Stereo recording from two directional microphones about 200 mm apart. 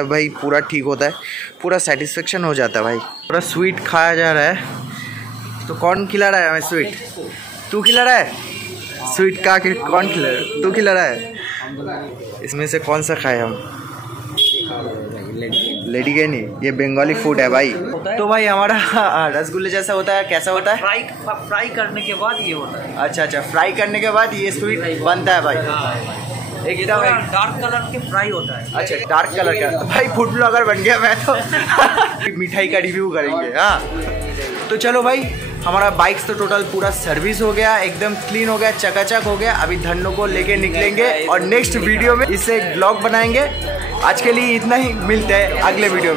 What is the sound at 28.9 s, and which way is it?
A man's voice, centre (ahead or behind).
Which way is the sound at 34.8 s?
Centre (ahead or behind).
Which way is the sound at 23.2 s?
Centre (ahead or behind).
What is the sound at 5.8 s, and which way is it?
Speech, centre (ahead or behind).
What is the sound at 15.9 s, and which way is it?
Speech, 5° left (ahead or behind).